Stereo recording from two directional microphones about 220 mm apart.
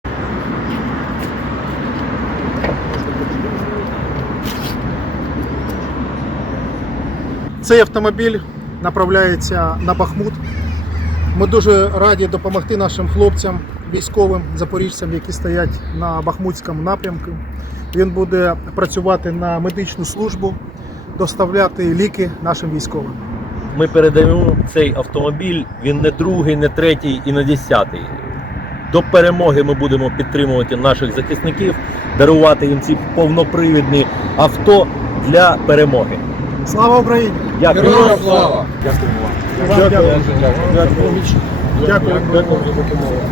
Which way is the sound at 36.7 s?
15° right (ahead or behind).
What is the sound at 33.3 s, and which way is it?
Speech, 15° left (ahead or behind).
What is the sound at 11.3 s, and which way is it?
Speech, 20° right (ahead or behind).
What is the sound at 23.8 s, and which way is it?
Speech, 5° left (ahead or behind).